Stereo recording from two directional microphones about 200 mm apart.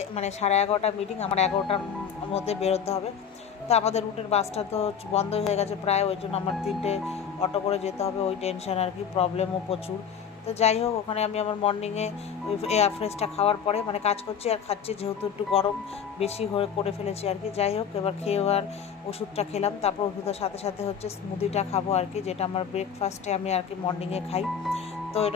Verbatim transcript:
মানে সাড়ে এগারোটা মিটিং, আমার এগারোটার মধ্যে বেরোতে হবে। তো আমাদের রুটের বাসটা তো বন্ধ হয়ে গেছে প্রায়, ওই জন্য আমার তিনটে অটো করে যেতে হবে, ওই টেনশন আর কি, প্রবলেমও প্রচুর। তো যাই হোক, ওখানে আমি আমার মর্নিংয়ে ওই এয়ার ফ্রেশটা খাওয়ার পরে মানে কাজ করছি আর খাচ্ছি, যেহেতু একটু গরম বেশি হয়ে করে ফেলেছি আর কি। যাই হোক, এবার খেয়ে আর ওষুধটা খেলাম, তারপর ওষুধের সাথে সাথে হচ্ছে স্মুদিটা খাবো আর কি, যেটা আমার ব্রেকফাস্টে আমি আর কি মর্নিংয়ে খাই। তো এটা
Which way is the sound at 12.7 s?
30° left (ahead or behind).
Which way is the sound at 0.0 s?
35° left (ahead or behind).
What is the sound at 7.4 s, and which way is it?
A woman's voice, 30° left (ahead or behind).